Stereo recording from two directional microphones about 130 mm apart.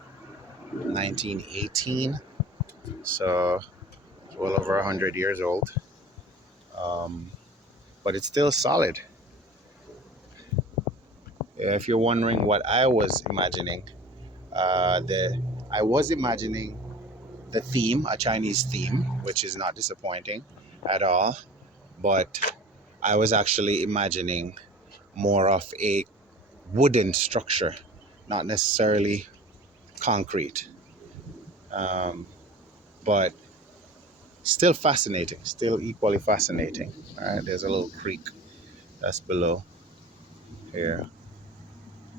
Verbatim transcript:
nineteen eighteen, so it's well over one hundred years old. Um, but it's still solid. If you're wondering what I was imagining, uh, the I was imagining the theme, a Chinese theme, which is not disappointing at all. But I was actually imagining more of a wooden structure, not necessarily concrete. Um, but still fascinating, still equally fascinating. All right, there's a little creek that's below here.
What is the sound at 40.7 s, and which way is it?
Speech, 60° right (ahead or behind).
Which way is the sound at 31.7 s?
65° right (ahead or behind).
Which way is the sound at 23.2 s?
50° right (ahead or behind).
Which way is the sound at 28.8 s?
60° right (ahead or behind).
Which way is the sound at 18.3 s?
50° right (ahead or behind).